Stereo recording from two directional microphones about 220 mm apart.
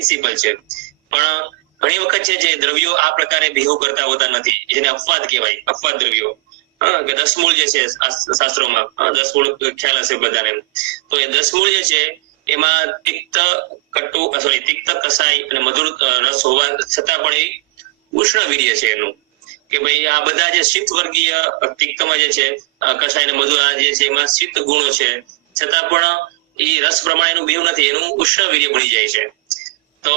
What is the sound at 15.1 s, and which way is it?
A man's voice, 55° right (ahead or behind).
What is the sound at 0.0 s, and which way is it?
Speech, 55° right (ahead or behind).